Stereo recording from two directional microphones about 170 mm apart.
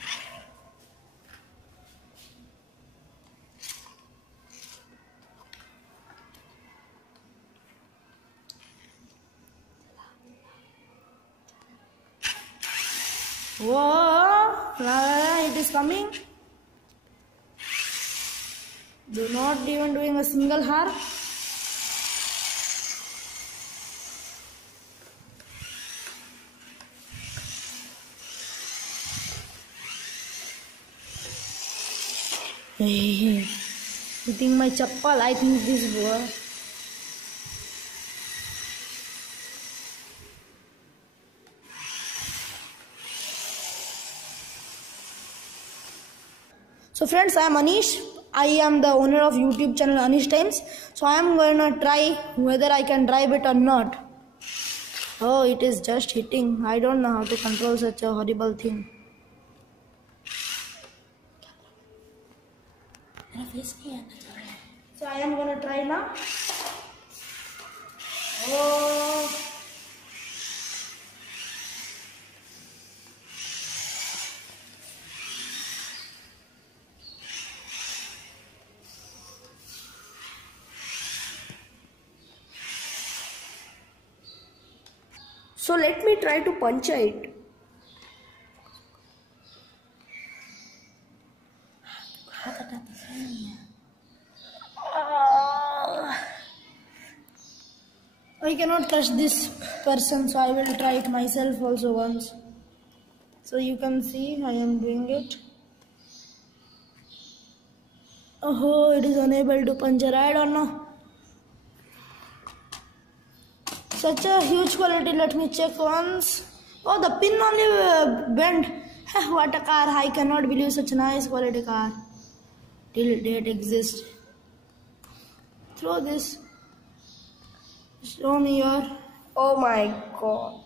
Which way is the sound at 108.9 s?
45° right (ahead or behind).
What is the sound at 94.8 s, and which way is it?
Wail, centre (ahead or behind).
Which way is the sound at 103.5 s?
20° right (ahead or behind).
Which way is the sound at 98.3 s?
15° right (ahead or behind).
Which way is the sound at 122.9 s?
20° right (ahead or behind).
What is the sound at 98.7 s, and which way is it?
A woman's voice, 30° right (ahead or behind).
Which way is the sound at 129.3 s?
10° left (ahead or behind).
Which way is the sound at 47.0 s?
15° right (ahead or behind).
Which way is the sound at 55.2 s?
20° right (ahead or behind).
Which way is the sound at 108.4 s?
20° right (ahead or behind).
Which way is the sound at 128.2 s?
25° right (ahead or behind).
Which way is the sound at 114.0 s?
20° right (ahead or behind).